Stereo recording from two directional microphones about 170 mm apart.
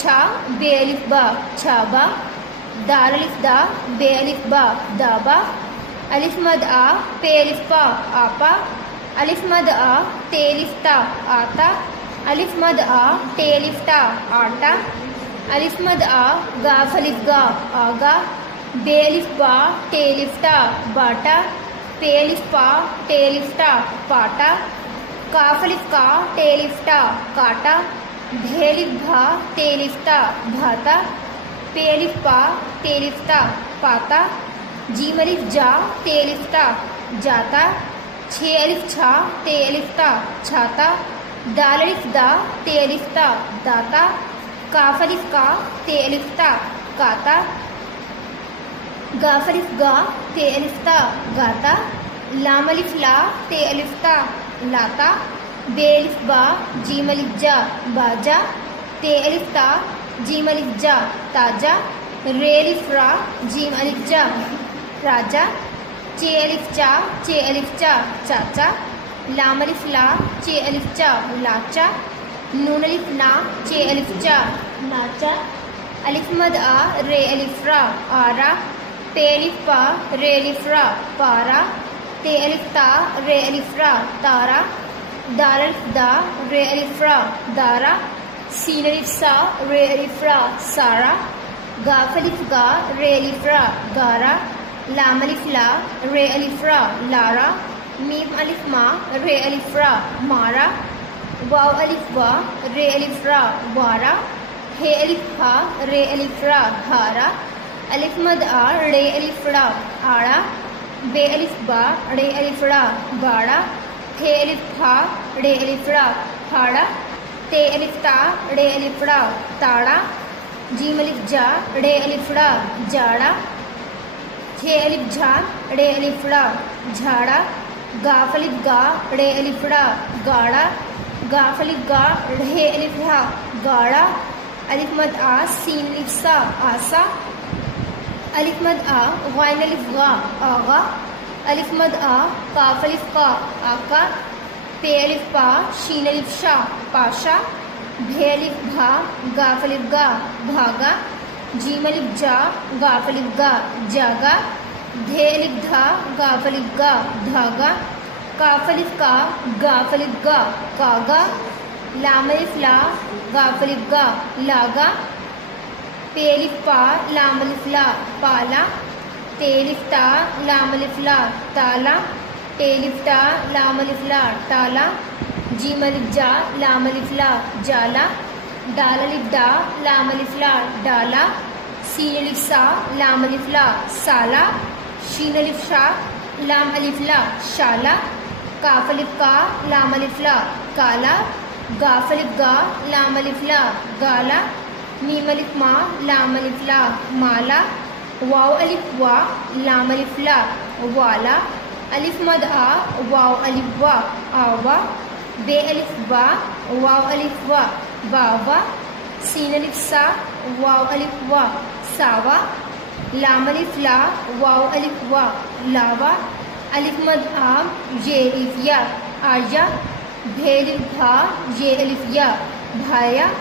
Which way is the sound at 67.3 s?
55° right (ahead or behind).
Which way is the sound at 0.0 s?
55° right (ahead or behind).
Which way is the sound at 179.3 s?
55° right (ahead or behind).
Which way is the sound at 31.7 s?
55° right (ahead or behind).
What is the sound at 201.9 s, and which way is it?
A woman's voice, 55° right (ahead or behind).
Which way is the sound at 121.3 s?
55° right (ahead or behind).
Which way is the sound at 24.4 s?
55° right (ahead or behind).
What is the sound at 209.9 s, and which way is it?
A woman's voice, 60° right (ahead or behind).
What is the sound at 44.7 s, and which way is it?
A woman's voice, 50° right (ahead or behind).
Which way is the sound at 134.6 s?
55° right (ahead or behind).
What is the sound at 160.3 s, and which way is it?
A woman's voice, 55° right (ahead or behind).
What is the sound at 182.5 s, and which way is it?
A woman's voice, 60° right (ahead or behind).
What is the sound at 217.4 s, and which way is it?
A woman's voice, 55° right (ahead or behind).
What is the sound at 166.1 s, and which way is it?
A woman's voice, 55° right (ahead or behind).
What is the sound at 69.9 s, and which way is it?
A woman's voice, 55° right (ahead or behind).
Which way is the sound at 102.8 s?
55° right (ahead or behind).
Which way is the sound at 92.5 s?
55° right (ahead or behind).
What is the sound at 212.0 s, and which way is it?
A woman's voice, 55° right (ahead or behind).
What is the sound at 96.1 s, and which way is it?
A woman's voice, 55° right (ahead or behind).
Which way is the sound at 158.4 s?
60° right (ahead or behind).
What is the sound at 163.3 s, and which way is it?
A woman's voice, 55° right (ahead or behind).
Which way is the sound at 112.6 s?
50° right (ahead or behind).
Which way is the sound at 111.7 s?
55° right (ahead or behind).